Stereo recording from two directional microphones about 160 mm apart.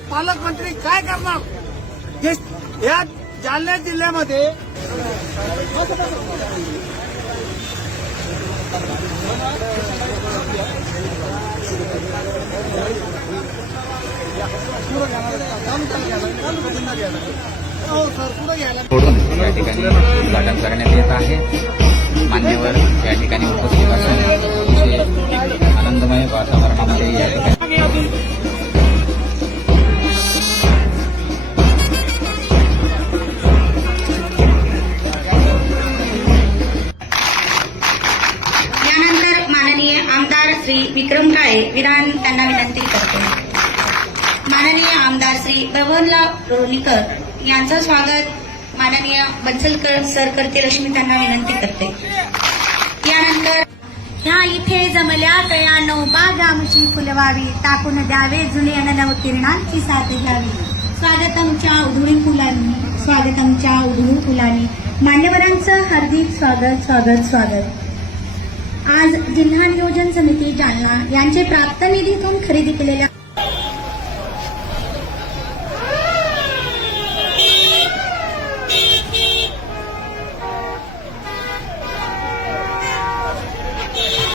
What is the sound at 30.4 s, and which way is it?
Music, 20° right (ahead or behind).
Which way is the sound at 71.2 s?
60° left (ahead or behind).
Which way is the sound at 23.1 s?
Centre (ahead or behind).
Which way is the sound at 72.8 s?
90° left.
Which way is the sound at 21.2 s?
50° right (ahead or behind).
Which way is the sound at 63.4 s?
50° left (ahead or behind).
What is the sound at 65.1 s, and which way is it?
A woman's voice, 55° left (ahead or behind).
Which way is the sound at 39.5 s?
90° right.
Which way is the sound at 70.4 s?
80° left.